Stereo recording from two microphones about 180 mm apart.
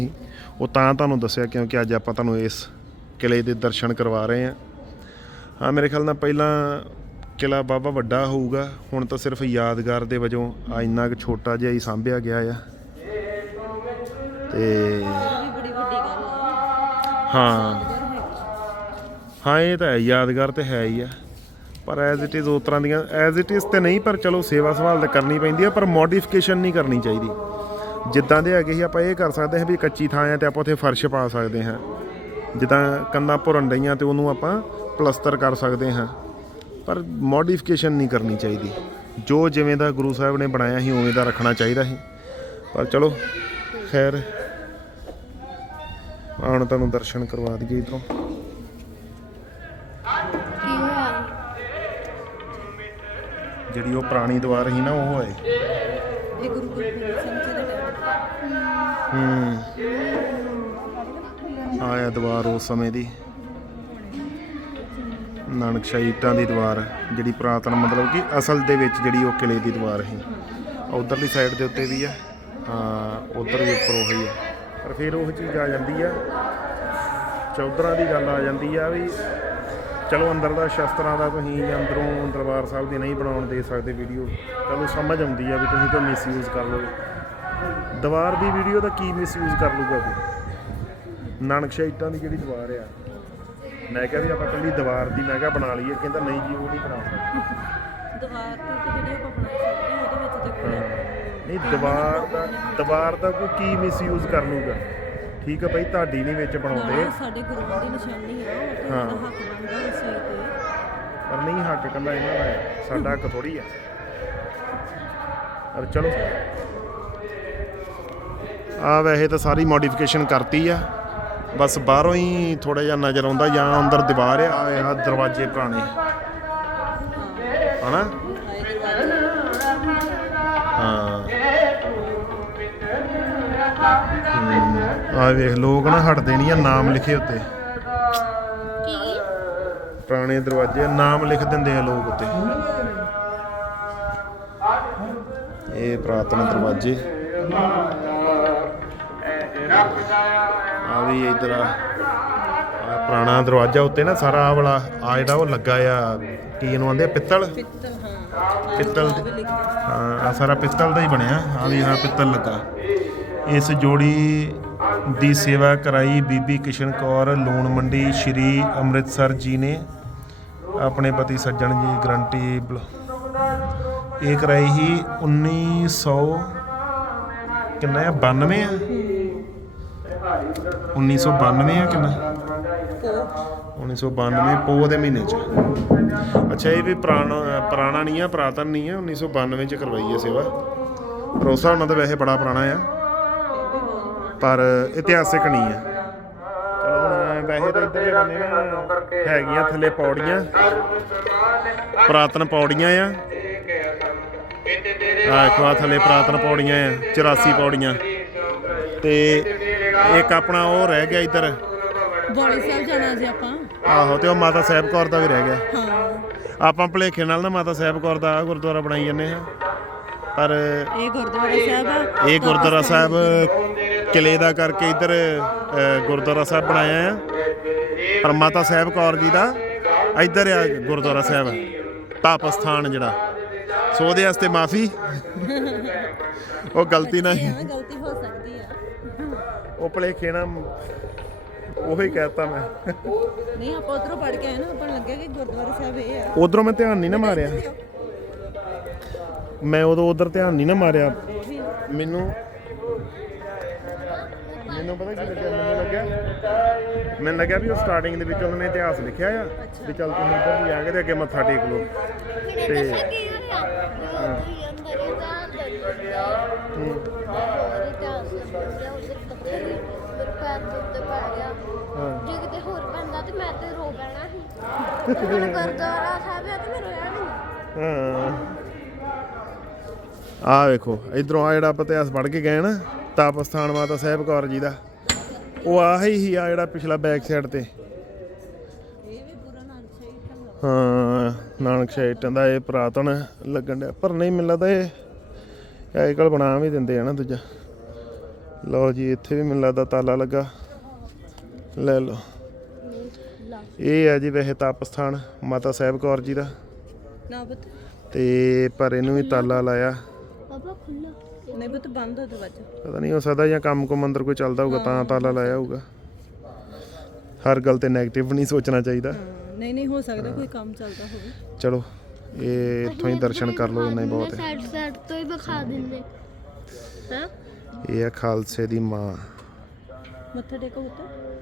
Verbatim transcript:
ਉਹ ਤਾਂ ਤੁਹਾਨੂੰ ਦੱਸਿਆ ਕਿਉਂਕਿ ਅੱਜ ਆਪਾਂ ਤੁਹਾਨੂੰ ਇਸ ਕਿਲੇ ਦੇ ਦਰਸ਼ਨ ਕਰਵਾ ਰਹੇ ਹਾਂ। ਹਾਂ ਮੇਰੇ ਖਿਆਲ ਨਾਲ ਪਹਿਲਾਂ ਕਿਲਾ ਬਾਬਾ ਵੱਡਾ ਹੋਊਗਾ, ਹੁਣ ਤਾਂ ਸਿਰਫ ਯਾਦਗਾਰ ਦੇ ਵਜੋਂ ਆ ਇੰਨਾ ਕੁ ਛੋਟਾ ਜਿਹਾ ਹੀ ਸਾਂਭਿਆ ਗਿਆ ਆ। ਤੇ ਹਾਂ ਹਾਂ ਇਹ ਤਾਂ ਹੈ, ਯਾਦਗਾਰ ਤਾਂ ਹੈ ਹੀ ਆ, ਪਰ ਐਜ਼ ਇਟ ਇਜ਼ ਉਸ ਤਰ੍ਹਾਂ ਦੀਆਂ ਐਜ਼ ਇਟ ਇਜ਼ ਤਾਂ ਨਹੀਂ, ਪਰ ਚਲੋ ਸੇਵਾ ਸੰਭਾਲ ਤਾਂ ਕਰਨੀ ਪੈਂਦੀ ਆ, ਪਰ ਮੋਡੀਫਿਕੇਸ਼ਨ ਨਹੀਂ ਕਰਨੀ ਚਾਹੀਦੀ। ਜਿੱਦਾਂ ਦੇ ਹੈਗੇ ਸੀ ਆਪਾਂ ਇਹ ਕਰ ਸਕਦੇ ਹਾਂ ਵੀ ਕੱਚੀ ਥਾਂ ਆ ਅਤੇ ਆਪਾਂ ਉੱਥੇ ਫਰਸ਼ ਪਾ ਸਕਦੇ ਹਾਂ, ਜਿੱਦਾਂ ਕੰਧਾਂ ਭੁਰਨ ਡਈਆਂ ਅਤੇ ਉਹਨੂੰ ਆਪਾਂ ਪਲਸਤਰ ਕਰ ਸਕਦੇ ਹਾਂ, ਪਰ ਮੋਡੀਫਿਕੇਸ਼ਨ ਨਹੀਂ ਕਰਨੀ ਚਾਹੀਦੀ। ਜੋ ਜਿਵੇਂ ਦਾ ਗੁਰੂ ਸਾਹਿਬ ਨੇ ਬਣਾਇਆ ਸੀ ਉਵੇਂ ਦਾ ਰੱਖਣਾ ਚਾਹੀਦਾ ਸੀ। ਪਰ ਚਲੋ ਖੈਰ ਹੁਣ ਤੁਹਾਨੂੰ ਦਰਸ਼ਨ ਕਰਵਾ ਦਈਏ ਇੱਧਰੋਂ। ਜਿਹੜੀ ਉਹ ਪੁਰਾਣੀ ਦੀਵਾਰ ਸੀ ਨਾ ਉਹ ਹੈ ਹੂੰ ਆਇਆ ਦੀਵਾਰ ਉਸ ਸਮੇਂ ਦੀ ਨਾਨਕਸ਼ਾਹੀ ਇੱਟਾਂ ਦੀ ਦੀਵਾਰ, ਜਿਹੜੀ ਪੁਰਾਤਨ ਮਤਲਬ ਕਿ ਅਸਲ ਦੇ ਵਿੱਚ ਜਿਹੜੀ ਉਹ ਕਿਲੇ ਦੀ ਦੀਵਾਰ ਸੀ। ਉੱਧਰਲੀ ਸਾਈਡ ਦੇ ਉੱਤੇ ਵੀ ਆ, ਹਾਂ ਉੱਧਰ ਵੀ ਉੱਪਰ ਉਹੀ ਆ, ਪਰ ਫਿਰ ਉਹ ਚੀਜ਼ ਆ ਜਾਂਦੀ ਆ, ਚੌਧਰਾਂ ਦੀ ਗੱਲ ਆ ਜਾਂਦੀ ਆ ਵੀ ਚਲੋ ਅੰਦਰ ਦਾ ਸ਼ਸਤਰਾਂ ਦਾ ਤੁਸੀਂ ਅੰਦਰੋਂ ਦਰਬਾਰ ਸਾਹਿਬ ਦੀ ਨਹੀਂ ਬਣਾਉਣ ਦੇ ਸਕਦੇ ਵੀਡੀਓ, ਚਲੋ ਸਮਝ ਆਉਂਦੀ ਆ ਵੀ ਤੁਸੀਂ ਕੋਈ ਮਿਸਯੂਜ਼ ਕਰ ਲਓ। ਦੀਵਾਰ ਦੀ ਵੀਡੀਓ ਦਾ ਕੀ ਮਿਸਯੂਜ਼ ਕਰ ਲੂਗਾ ਕੋਈ? ਨਾਨਕਸ਼ਾਹੀ ਇੱਟਾਂ ਦੀ ਜਿਹੜੀ ਦੀਵਾਰ ਆ, ਮੈਂ ਕਿਹਾ ਵੀ ਆਪਾਂ ਇਕੱਲੀ ਦੀਵਾਰ ਦੀ ਮੈਂ ਕਿਹਾ ਬਣਾ ਲਈਏ, ਕਹਿੰਦਾ ਨਹੀਂ ਜੀ ਉਹ ਨਹੀਂ ਬਣਾ ਸਕਦੇ ਦੀਵਾਰ ਦੀ, ਨਹੀਂ ਦੀਵਾਰ ਦਾ ਦੀਵਾਰ ਦਾ ਕੋਈ ਕੀ ਮਿਸਯੂਜ਼ ਕਰ ਲੂਗਾ? ਠੀਕ ਹੈ ਭਾਈ, ਤੁਹਾਡੀ ਨਹੀਂ ਵਿੱਚ ਬਣਾਉਂਦੇ, ਸਾਡੇ ਗੁਰੂਆਂ ਦੀ ਨਿਸ਼ਾਨੀ ਆ, ਹਾਂ ਹੱਕ ਬਣਦਾ ਇਸ ਤੇ, ਪਰ ਨਹੀਂ ਹੱਕ ਕਹਿੰਦਾ ਇਹਨਾਂ ਦਾ, ਸਾਡਾ ਹੱਕ ਥੋੜ੍ਹੀ ਆ। ਪਰ ਚਲੋ ਆ ਵੈਸੇ ਤਾਂ ਸਾਰੀ ਮੋਡੀਫਿਕੇਸ਼ਨ ਕਰਤੀ ਆ, ਬਸ ਬਾਹਰੋਂ ਹੀ ਥੋੜ੍ਹਾ ਜਿਹਾ ਨਜ਼ਰ ਆਉਂਦਾ, ਜਾਂ ਅੰਦਰ ਦੀਵਾਰ ਆ ਆ ਦਰਵਾਜ਼ੇ ਪੁਰਾਣੇ ਹੈ ਨਾ, ਹਾਂ ਆ ਵੇਖ ਲੋਕ ਨਾ ਹਟਦੇ ਨਹੀਂ ਆ, ਨਾਮ ਲਿਖੇ ਉੱਤੇ ਪੁਰਾਣੇ ਦਰਵਾਜ਼ੇ ਨਾਮ ਲਿਖ ਦਿੰਦੇ ਆ ਲੋਕ ਉੱਤੇ। ਇਹ ਪੁਰਾਤਨ ਦਰਵਾਜ਼ੇ ਆ ਵੀ ਇੱਧਰ ਆ ਪੁਰਾਣਾ ਦਰਵਾਜ਼ਾ ਉੱਤੇ ਨਾ ਸਾਰਾ ਆਹ ਵਾਲਾ ਆ ਜਿਹੜਾ ਉਹ ਲੱਗਾ ਆ, ਕੀ ਇਹਨੂੰ ਆਂਦੇ ਆ ਪਿੱਤਲ, ਪਿੱਤਲ ਹਾਂ ਆ ਸਾਰਾ ਪਿੱਤਲ ਦਾ ਹੀ ਬਣਿਆ। ਆ ਵੀ ਹਾਂ ਪਿੱਤਲ ਲੱਗਾ। ਇਸ ਜੋੜੀ ਦੀ ਸੇਵਾ ਕਰਾਈ ਬੀਬੀ ਕਿਸ਼ਨ ਕੌਰ ਲੂਣ ਮੰਡੀ ਸ਼੍ਰੀ ਅੰਮ੍ਰਿਤਸਰ ਜੀ ਨੇ। ਆਪਣੇ ਪਤੀ ਸੱਜਣ ਜੀ ਗਰੰਟੀ ਇਹ ਕਰਾਈ ਸੀ ਉੱਨੀ ਸੌ ਕਿੰਨਾ ਆ ਬਾਨਵੇਂ ਆ ਉੱਨੀ ਸੌ ਬਾਨਵੇਂ ਆ ਕਿੰਨਾ ਉੱਨੀ ਸੌ ਬਾਨਵੇਂ ਪੋਹ ਦੇ ਮਹੀਨੇ 'ਚ। ਅੱਛਾ ਇਹ ਵੀ ਪੁਰਾਣਾ ਪੁਰਾਣਾ ਨਹੀਂ ਆ ਪੁਰਾਤਨ ਨਹੀਂ ਆ ਉੱਨੀ ਸੌ ਬਾਨਵੇਂ 'ਚ ਕਰਵਾਈ ਹੈ ਸੇਵਾ। ਭਰੋਸਾ ਉਹਨਾਂ ਦਾ ਵੈਸੇ ਬੜਾ ਪੁਰਾਣਾ ਆ ਪਰ ਇਤਿਹਾਸਿਕ ਨਹੀਂ ਆ। ਚਲੋ ਹੁਣ ਵੈਸੇ ਤਾਂ ਇੱਧਰਲੇ ਬੰਨੇ ਨਾ ਹੈਗੀਆਂ ਥੱਲੇ ਪੌੜੀਆਂ ਪੁਰਾਤਨ ਪੌੜੀਆਂ ਆ ਆਹ ਦੇਖੋ ਆ ਥੱਲੇ ਪੁਰਾਤਨ ਪੌੜੀਆਂ ਆ ਚੁਰਾਸੀ ਪੌੜੀਆਂ ਤੇ ਇੱਕ ਆਪਣਾ ਉਹ ਰਹਿ ਗਿਆ ਇੱਧਰ ਬਾਣੀ ਸਾਹਿਬ ਜਾਣਾ ਸੀ ਆਪਾਂ। ਆਹੋ ਤੇ ਉਹ ਮਾਤਾ ਸਾਹਿਬ ਕੌਰ ਦਾ ਵੀ ਰਹਿ ਗਿਆ। ਆਪਾਂ ਭੁਲੇਖੇ ਨਾਲ ਨਾ ਮਾਤਾ ਸਾਹਿਬ ਕੌਰ ਦਾ ਗੁਰਦੁਆਰਾ ਬਣਾਈ ਜਾਂਦੇ ਹਾਂ ਪਰ ਇਹ ਗੁਰਦੁਆਰਾ ਸਾਹਿਬ ਆ ਇਹ ਗੁਰਦੁਆਰਾ ਸਾਹਿਬ ਕਿਲੇ ਦਾ ਕਰਕੇ ਇੱਧਰ ਗੁਰਦੁਆਰਾ ਸਾਹਿਬ ਬਣਾਇਆ ਆ ਪਰ ਮਾਤਾ ਸਾਹਿਬ ਕੌਰ ਜੀ ਦਾ ਇੱਧਰ ਆ ਗੁਰਦੁਆਰਾ ਸਾਹਿਬ ਤਪ ਸਥਾਨ ਜਿਹੜਾ। ਸੋ ਉਹਦੇ ਵਾਸਤੇ ਮਾਫੀ ਉਹ ਗਲਤੀ ਨਾਲ ਗਲਤੀ ਹੋ ਸਕਦੀ ਆ ਉਹ ਭੁਲੇਖੇ ਨਾਲ ਉਹੀ ਕਹਿਤਾ ਮੈਂ ਨਹੀਂ ਆਪਾਂ ਉਧਰੋਂ ਪੜ ਕੇ ਆਏ ਨਾ ਆਪਾਂ ਲੱਗਿਆ ਕਿ ਗੁਰਦੁਆਰਾ ਸਾਹਿਬ ਇਹ ਆ। ਉਧਰੋਂ ਮੈਂ ਧਿਆਨ ਨਹੀਂ ਨਾ ਮਾਰਿਆ ਮੈਂ ਉਦੋਂ ਉਧਰ ਧਿਆਨ ਨਹੀਂ ਨਾ ਮਾਰਿਆ ਮੈਨੂੰ ਮੈਨੂੰ ਪਤਾ ਕੀ ਲੱਗਿਆ ਮੈਨੂੰ ਲੱਗਿਆ ਮੈਨੂੰ ਲੱਗਿਆ ਵੀ ਉਹ ਸਟਾਰਟਿੰਗ ਦੇ ਵਿੱਚ ਉਹਨਾਂ ਨੇ ਇਤਿਹਾਸ ਲਿਖਿਆ ਆ ਵੀ ਚੱਲ ਤੁਸੀਂ ਇੱਧਰ ਵੀ ਆ ਗਏ ਤੇ ਅੱਗੇ ਮੱਥਾ ਟੇਕ ਲਓ ਤੇ ਜੇ ਕਿਤੇ ਹੋਰ ਬੰਦਾ ਤੇ ਮੈਂ ਤੇ ਰੋ ਪੈਣਾ ਸੀ ਗੁਰਦੁਆਰਾ ਸਾਹਿਬ ਆ ਤੇ ਮੈਂ ਰੋਇਆ ਨਹੀਂ। ਹਾਂ ਆਹ ਵੇਖੋ ਇੱਧਰੋਂ ਆ ਜਿਹੜਾ ਇਤਿਹਾਸ ਪੜ੍ਹ ਕੇ ਗਏ ਨਾ ਤਪ ਸਥਾਨ ਮਾਤਾ ਸਾਹਿਬ ਕੌਰ ਜੀ ਦਾ ਉਹ ਆਹੀ ਹੀ ਆ ਜਿਹੜਾ ਪਿਛਲਾ ਬੈਕ ਸਾਈਡ ਤੇ ਹਾਂ ਨਾਨਕਸ਼ਾਹੀ ਇੱਟਾਂ ਦਾ ਇਹ ਪੁਰਾਤਨ ਲੱਗਣ ਡਿਆ ਪਰ ਨਹੀਂ ਮੈਨੂੰ ਲੱਗਦਾ ਇਹ ਅੱਜ ਕੱਲ੍ਹ ਬਣਾ ਵੀ ਦਿੰਦੇ ਆ ਨਾ ਦੂਜਾ। ਲਓ ਜੀ ਇੱਥੇ ਵੀ ਮੈਨੂੰ ਲੱਗਦਾ ਤਾਲਾ ਲੱਗਾ ਲੈ ਲਓ ਇਹ ਹੈ ਜੀ ਵੈਸੇ ਤਪ ਸਥਾਨ ਮਾਤਾ ਸਾਹਿਬ ਕੌਰ ਜੀ ਦਾ ਤੇ ਪਰ ਇਹਨੂੰ ਵੀ ਤਾਲਾ ਲਾਇਆ ਨਹੀਂ ਬਤ ਬੰਦ ਹੋ ਦਰਵਾਜ਼ਾ ਪਤਾ ਨਹੀਂ ਹੋ ਸਕਦਾ ਜਾਂ ਕੰਮ ਕੁਮ ਅੰਦਰ ਕੋਈ ਚੱਲਦਾ ਹੋਊਗਾ ਤਾਂ ਤਾਲਾ ਲਾਇਆ ਹੋਊਗਾ। ਹਰ ਗੱਲ ਤੇ ਨੈਗੇਟਿਵ ਨਹੀਂ ਸੋਚਣਾ ਚਾਹੀਦਾ। ਨਹੀਂ ਨਹੀਂ ਹੋ ਸਕਦਾ ਕੋਈ ਕੰਮ ਚੱਲਦਾ ਹੋਵੇ। ਚਲੋ ਇਹ ਇੱਥੋਂ ਹੀ ਦਰਸ਼ਨ ਕਰ ਲਓ ਇੰਨਾ ਹੀ ਬਹੁਤ ਹੈ। ਸਾਈਡ ਸਾਈਡ ਤੋਂ ਹੀ ਵਿਖਾ ਦਿੰਦੇ ਹਾਂ ਇਹ ਹੈ ਖਾਲਸੇ ਦੀ ਮਾਂ ਮੱਥਾ ਟੇਕੋ ਉੱਤੇ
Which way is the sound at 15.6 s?
35° right (ahead or behind).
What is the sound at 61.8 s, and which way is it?
Speech, 10° left (ahead or behind).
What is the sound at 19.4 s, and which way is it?
Speech, 10° left (ahead or behind).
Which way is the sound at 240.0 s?
15° left (ahead or behind).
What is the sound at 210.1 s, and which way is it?
A man's voice, 10° left (ahead or behind).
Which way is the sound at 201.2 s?
65° left (ahead or behind).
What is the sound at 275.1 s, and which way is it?
Speech, 20° left (ahead or behind).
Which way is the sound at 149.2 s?
85° left.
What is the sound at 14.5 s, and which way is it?
Speech, 15° left (ahead or behind).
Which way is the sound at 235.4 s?
70° left (ahead or behind).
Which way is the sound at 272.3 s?
25° left (ahead or behind).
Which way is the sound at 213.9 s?
20° left (ahead or behind).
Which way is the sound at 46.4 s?
10° left (ahead or behind).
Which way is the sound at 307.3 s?
60° left (ahead or behind).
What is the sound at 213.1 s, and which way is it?
Speech, 75° left (ahead or behind).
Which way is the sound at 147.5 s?
70° left (ahead or behind).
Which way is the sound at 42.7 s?
10° left (ahead or behind).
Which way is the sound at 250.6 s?
45° left (ahead or behind).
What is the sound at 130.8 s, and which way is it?
Music, 10° left (ahead or behind).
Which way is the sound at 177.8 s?
10° left (ahead or behind).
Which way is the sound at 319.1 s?
65° left (ahead or behind).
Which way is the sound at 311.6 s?
65° left (ahead or behind).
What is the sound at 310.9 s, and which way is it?
Speech, 30° right (ahead or behind).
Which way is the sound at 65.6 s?
10° left (ahead or behind).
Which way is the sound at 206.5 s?
10° left (ahead or behind).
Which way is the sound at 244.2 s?
85° left.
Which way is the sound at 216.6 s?
10° left (ahead or behind).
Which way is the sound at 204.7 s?
60° left (ahead or behind).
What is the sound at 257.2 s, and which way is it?
A man's voice, 15° left (ahead or behind).